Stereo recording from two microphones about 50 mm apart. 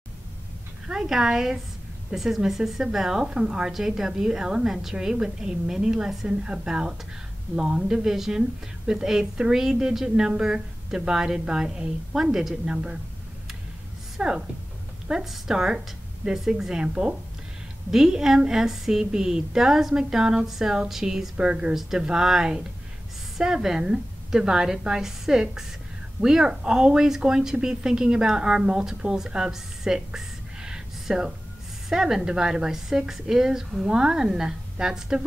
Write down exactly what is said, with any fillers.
Hi guys, this is Missus Savell from R J W Elementary with a mini lesson about long division with a three-digit number divided by a one-digit number. So let's start this example. D M S C B, does McDonald's sell cheeseburgers? Divide. seven divided by six. We are always going to be thinking about our multiples of six. So seven divided by six is one. That's divided.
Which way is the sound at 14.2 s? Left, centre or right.
Centre.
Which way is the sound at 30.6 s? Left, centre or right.
Centre.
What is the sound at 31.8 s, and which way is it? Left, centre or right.
Speech, centre.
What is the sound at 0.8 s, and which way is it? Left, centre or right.
A woman's voice, centre.